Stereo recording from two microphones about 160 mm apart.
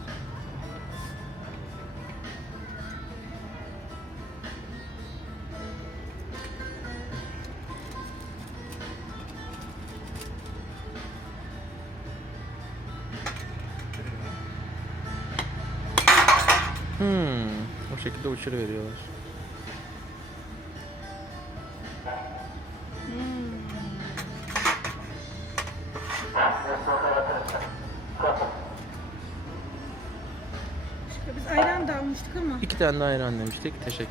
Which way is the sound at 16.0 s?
5° left (ahead or behind).